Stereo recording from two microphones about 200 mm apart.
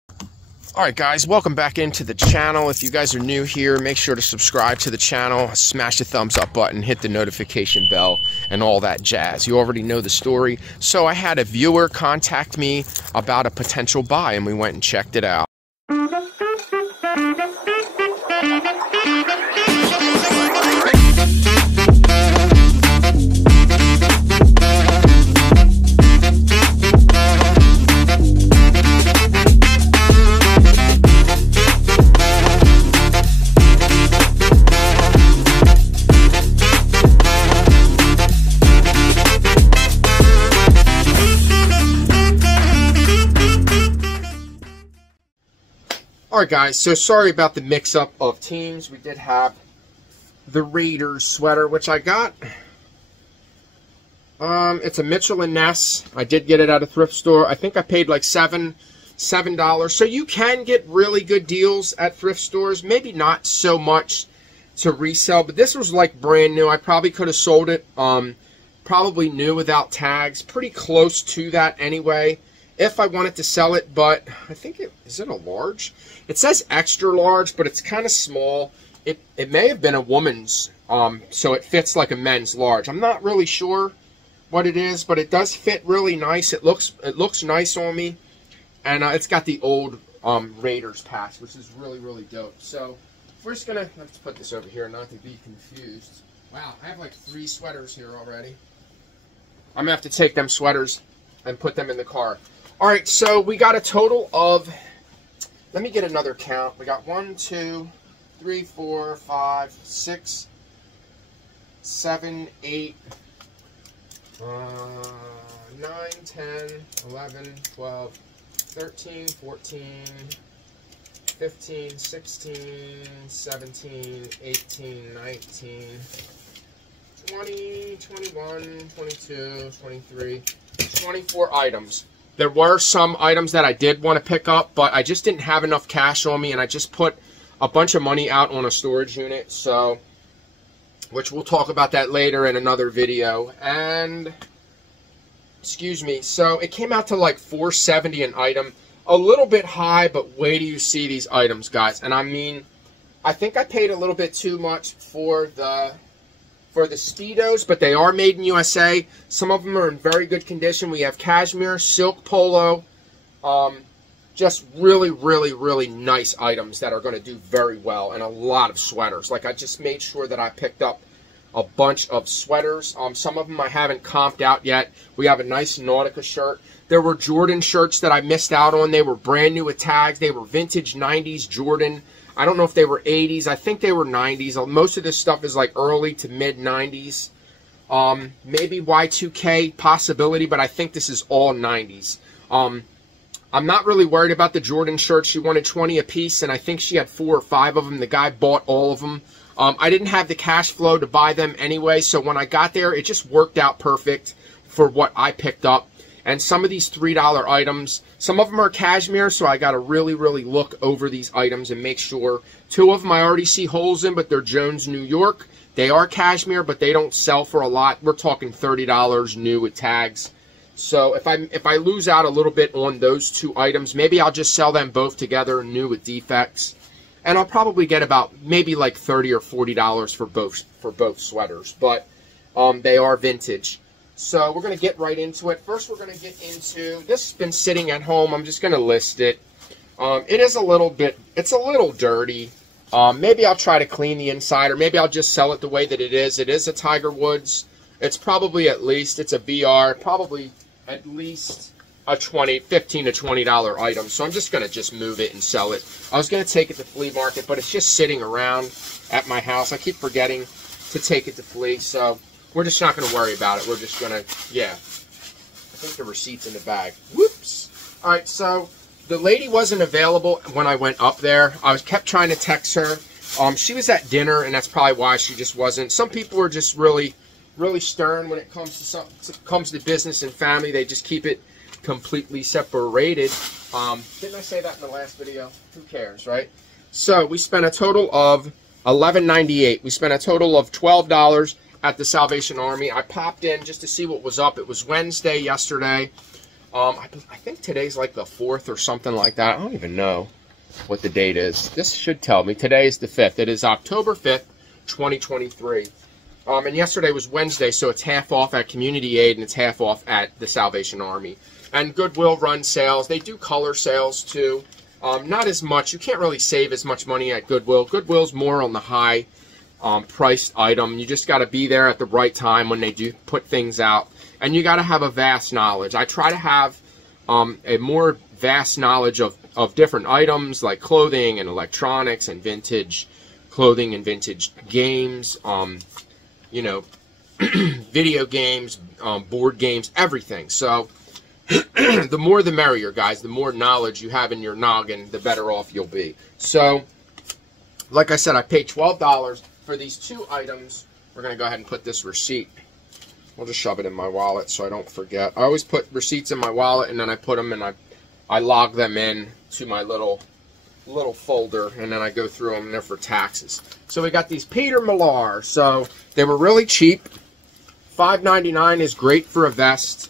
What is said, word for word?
Alright guys, welcome back into the channel. If you guys are new here, make sure to subscribe to the channel, smash the thumbs up button, hit the notification bell, and all that jazz. You already know the story. So I had a viewer contact me about a potential buy, and we went and checked it out. Alright guys, so sorry about the mix-up of teams. We did have the Raiders sweater, which I got. Um, it's a Mitchell and Ness. I did get it at a thrift store. I think I paid like seven, seven dollars. So you can get really good deals at thrift stores. Maybe not so much to resell, but this was like brand new. I probably could have sold it um, probably new without tags. Pretty close to that anyway, if I wanted to sell it, but I think it, is it a large? It says extra large, but it's kind of small. It, it may have been a woman's, um, so it fits like a men's large. I'm not really sure what it is, but it does fit really nice. It looks, it looks nice on me, and uh, it's got the old um, Raiders patch, which is really, really dope. So we're just gonna, let's put this over here not to be confused. Wow, I have like three sweaters here already. I'm gonna have to take them sweaters and put them in the car. All right, so we got a total of, let me get another count. We got one, two, three, four, five, six, seven, eight, uh, nine, ten, eleven, twelve, thirteen, fourteen, fifteen, sixteen, seventeen, eighteen, nineteen, twenty, twenty-one, twenty-two, twenty-three, twenty-four items. There were some items that I did want to pick up, but I just didn't have enough cash on me, and I just put a bunch of money out on a storage unit, so, which we'll talk about that later in another video. And, excuse me, so it came out to like four seventy an item. A little bit high, but wait till you see these items, guys. And I mean, I think I paid a little bit too much for the... for the Speedos, but they are made in U S A. Some of them are in very good condition. We have cashmere, silk polo, um, just really, really, really nice items that are going to do very well, and a lot of sweaters. Like, I just made sure that I picked up a bunch of sweaters. Um, some of them I haven't comped out yet. We have a nice Nautica shirt. There were Jordan shirts that I missed out on. They were brand new with tags. They were vintage nineties Jordan. I don't know if they were eighties. I think they were nineties. Most of this stuff is like early to mid nineties. Um, maybe Y two K possibility, but I think this is all nineties. Um, I'm not really worried about the Jordan shirts. She wanted twenty a piece, and I think she had four or five of them. The guy bought all of them. Um, I didn't have the cash flow to buy them anyway, so when I got there, it just worked out perfect for what I picked up. And some of these three dollar items, some of them are cashmere, so I got to really, really look over these items and make sure. Two of them I already see holes in, but they're Jones, New York. They are cashmere, but they don't sell for a lot. We're talking thirty dollars new with tags. So if I if I lose out a little bit on those two items, maybe I'll just sell them both together, new with defects. And I'll probably get about maybe like thirty or forty dollars for both for both sweaters. But um, they are vintage. So we're going to get right into it. First, we're going to get into, this has been sitting at home. I'm just going to list it. Um, it is a little bit, it's a little dirty. Um, maybe I'll try to clean the inside, or maybe I'll just sell it the way that it is. It is a Tiger Woods. It's probably at least, it's a V R, probably at least a twenty, fifteen to twenty dollar item. So I'm just going to just move it and sell it. I was going to take it to flea market, but it's just sitting around at my house. I keep forgetting to take it to flea, so we're just not going to worry about it. We're just going to, yeah. I think the receipt's in the bag. Whoops. All right, so the lady wasn't available when I went up there. I was kept trying to text her. Um, she was at dinner, and that's probably why she just wasn't. Some people are just really, really stern when it comes to some, comes to business and family. They just keep it completely separated. Um, didn't I say that in the last video? Who cares, right? So we spent a total of eleven ninety-eight. We spent a total of twelve dollars at the Salvation Army. I popped in just to see what was up. It was Wednesday yesterday. Um, I, I think today's like the fourth or something like that. I don't even know what the date is. This should tell me. Today is the fifth. It is October fifth, twenty twenty-three. Um, and yesterday was Wednesday, so it's half off at Community Aid and it's half off at the Salvation Army. And Goodwill run sales. They do color sales too. Um, not as much. You can't really save as much money at Goodwill. Goodwill's more on the high Um, priced item. You just got to be there at the right time when they do put things out, and you got to have a vast knowledge. I try to have um, a more vast knowledge of, of different items like clothing and electronics and vintage clothing and vintage games, um, you know, video games, um, board games, everything. So the more the merrier, guys. The more knowledge you have in your noggin, the better off you'll be. So like I said, I paid twelve dollars for these two items. We're going to go ahead and put this receipt. We'll just shove it in my wallet so I don't forget. I always put receipts in my wallet, and then I put them and I, I log them in to my little little folder, and then I go through them there for taxes. So we got these Peter Millar. So they were really cheap. five ninety-nine is great for a vest.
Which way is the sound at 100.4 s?
Centre (ahead or behind).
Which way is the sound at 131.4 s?
15° right (ahead or behind).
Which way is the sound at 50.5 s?
15° left (ahead or behind).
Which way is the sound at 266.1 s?
5° left (ahead or behind).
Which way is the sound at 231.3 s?
15° right (ahead or behind).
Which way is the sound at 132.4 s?
Centre (ahead or behind).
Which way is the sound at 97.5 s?
45° left (ahead or behind).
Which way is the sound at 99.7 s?
25° left (ahead or behind).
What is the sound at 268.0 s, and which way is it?
Speech, 5° left (ahead or behind).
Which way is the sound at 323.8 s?
5° right (ahead or behind).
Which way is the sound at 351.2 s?
5° left (ahead or behind).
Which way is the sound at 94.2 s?
20° left (ahead or behind).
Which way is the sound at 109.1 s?
25° right (ahead or behind).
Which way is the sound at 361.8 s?
Centre (ahead or behind).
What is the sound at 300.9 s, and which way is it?
Speech, 10° left (ahead or behind).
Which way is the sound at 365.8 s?
Centre (ahead or behind).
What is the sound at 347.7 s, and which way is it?
Speech, 5° left (ahead or behind).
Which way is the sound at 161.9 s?
5° right (ahead or behind).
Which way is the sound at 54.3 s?
5° left (ahead or behind).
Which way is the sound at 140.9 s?
5° left (ahead or behind).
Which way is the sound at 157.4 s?
15° right (ahead or behind).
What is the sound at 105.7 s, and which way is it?
Speech, 10° right (ahead or behind).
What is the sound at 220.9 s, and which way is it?
Speech, 15° right (ahead or behind).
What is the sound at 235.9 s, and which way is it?
Speech, 40° right (ahead or behind).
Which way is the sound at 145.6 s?
Centre (ahead or behind).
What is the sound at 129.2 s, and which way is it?
Cutlery, 45° right (ahead or behind).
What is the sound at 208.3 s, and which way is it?
Speech, 5° right (ahead or behind).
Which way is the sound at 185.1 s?
10° right (ahead or behind).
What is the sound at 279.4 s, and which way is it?
Speech, 5° left (ahead or behind).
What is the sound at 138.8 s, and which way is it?
Speech, 10° right (ahead or behind).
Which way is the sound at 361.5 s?
15° right (ahead or behind).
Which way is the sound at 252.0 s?
5° left (ahead or behind).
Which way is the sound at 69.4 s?
10° right (ahead or behind).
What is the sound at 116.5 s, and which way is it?
Cutlery, 45° right (ahead or behind).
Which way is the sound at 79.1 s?
10° right (ahead or behind).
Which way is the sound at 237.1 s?
5° right (ahead or behind).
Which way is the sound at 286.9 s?
5° left (ahead or behind).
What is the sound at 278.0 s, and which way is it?
Speech, 20° left (ahead or behind).